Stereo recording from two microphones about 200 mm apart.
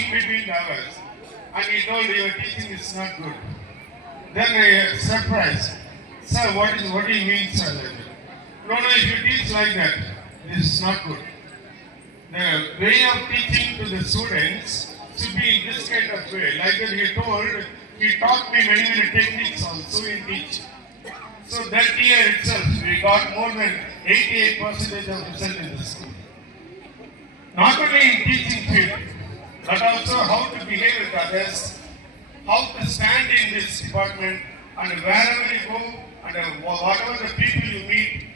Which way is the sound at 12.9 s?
35° left (ahead or behind).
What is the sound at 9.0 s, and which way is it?
A man's voice, 35° left (ahead or behind).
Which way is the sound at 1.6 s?
35° left (ahead or behind).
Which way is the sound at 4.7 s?
35° left (ahead or behind).